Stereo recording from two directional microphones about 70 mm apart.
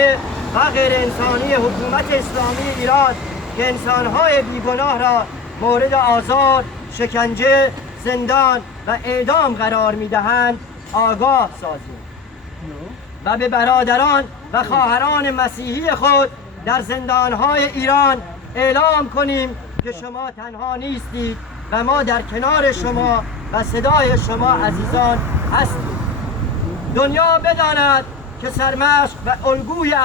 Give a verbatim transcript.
حق غیر انسانی حکومت اسلامی ایران که انسانهای بیگناه را مورد آزار، شکنجه، زندان و اعدام قرار میدهند آگاه سازیم و به برادران و خواهران مسیحی خود در زندانهای ایران اعلام کنیم که شما تنها نیستید و ما در کنار شما و صدای شما عزیزان هستیم. دنیا بداند که سرمشق و الگوی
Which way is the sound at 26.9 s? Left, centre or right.
Left.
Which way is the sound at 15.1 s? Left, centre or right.
Left.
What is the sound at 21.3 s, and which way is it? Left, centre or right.
A man's voice, left.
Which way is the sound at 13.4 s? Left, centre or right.
Left.